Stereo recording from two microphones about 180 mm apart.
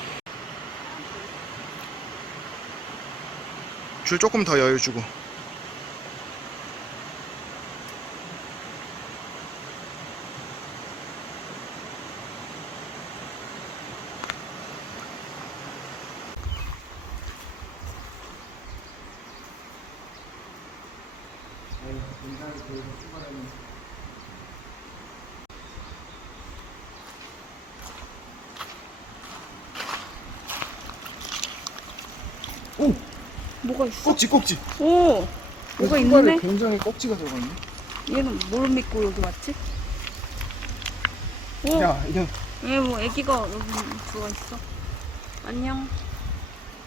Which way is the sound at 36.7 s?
25° left (ahead or behind).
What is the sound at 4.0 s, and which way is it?
Speech, 5° left (ahead or behind).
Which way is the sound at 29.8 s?
Centre (ahead or behind).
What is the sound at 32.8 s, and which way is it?
Hoot, 35° left (ahead or behind).